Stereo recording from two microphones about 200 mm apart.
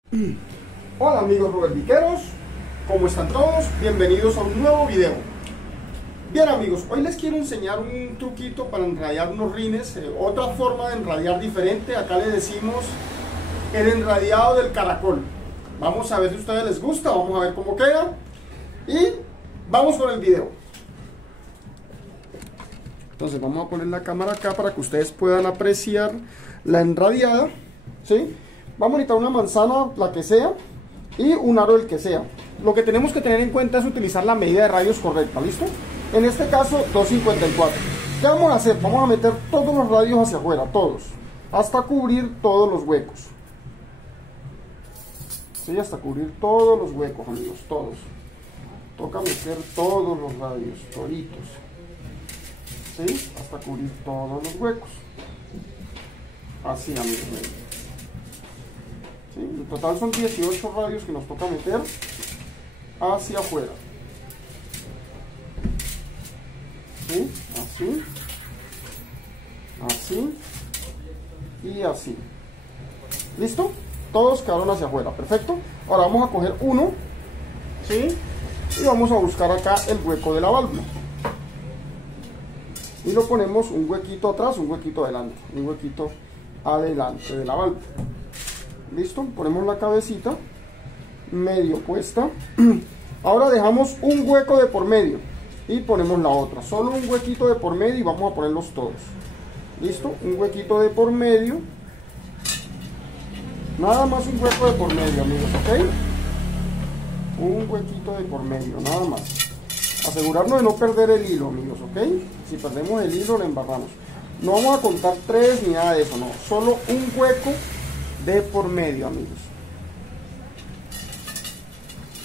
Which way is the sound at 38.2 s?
20° left (ahead or behind).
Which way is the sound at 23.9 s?
10° left (ahead or behind).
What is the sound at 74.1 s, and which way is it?
Speech, 20° left (ahead or behind).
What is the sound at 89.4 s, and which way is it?
Speech, 15° left (ahead or behind).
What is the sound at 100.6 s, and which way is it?
Speech, 10° left (ahead or behind).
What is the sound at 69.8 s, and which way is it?
Speech, 15° left (ahead or behind).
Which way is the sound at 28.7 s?
20° left (ahead or behind).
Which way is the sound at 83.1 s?
10° left (ahead or behind).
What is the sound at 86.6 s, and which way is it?
Speech, 15° left (ahead or behind).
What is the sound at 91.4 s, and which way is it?
Speech, 10° left (ahead or behind).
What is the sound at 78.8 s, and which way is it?
Speech, 15° left (ahead or behind).